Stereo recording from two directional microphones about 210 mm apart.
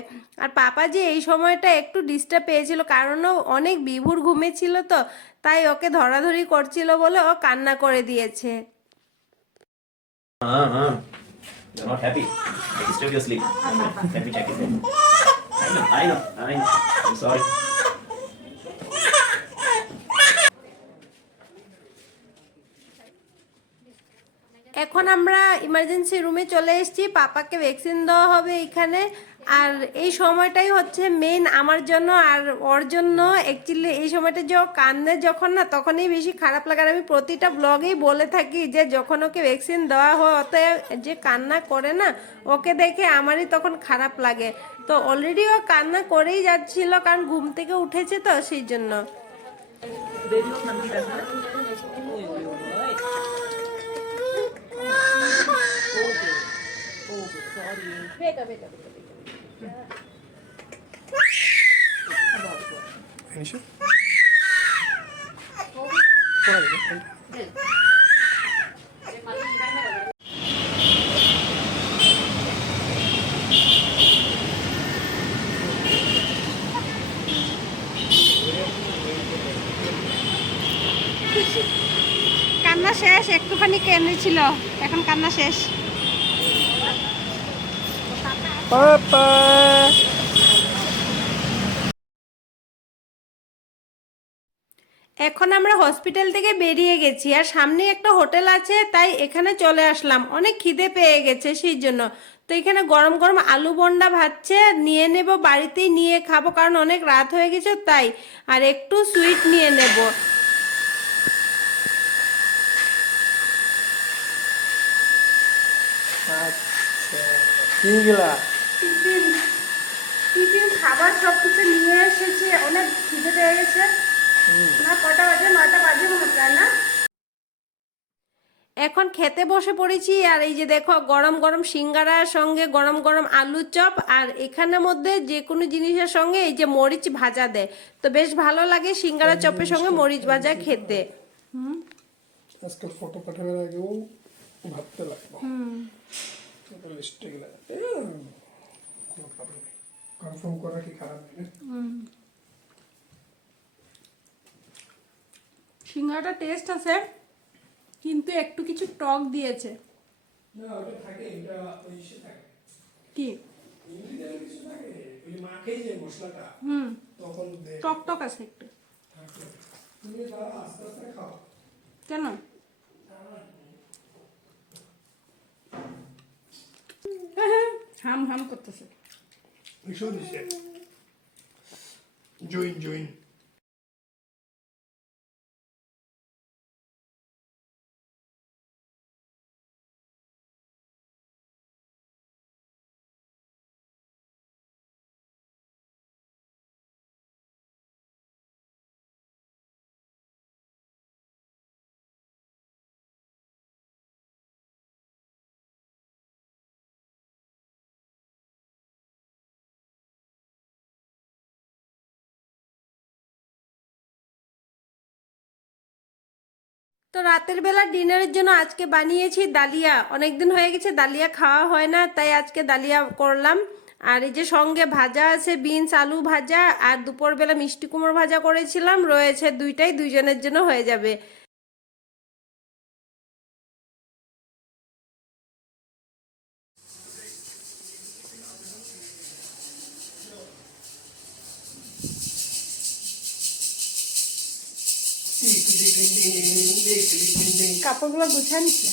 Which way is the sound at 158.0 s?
10° right (ahead or behind).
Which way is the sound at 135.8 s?
50° left (ahead or behind).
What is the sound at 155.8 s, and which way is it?
A woman's voice, 5° right (ahead or behind).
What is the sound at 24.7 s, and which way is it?
A woman's voice, 50° left (ahead or behind).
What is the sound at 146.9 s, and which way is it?
Speech, 30° left (ahead or behind).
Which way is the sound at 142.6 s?
30° left (ahead or behind).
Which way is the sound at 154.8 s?
5° right (ahead or behind).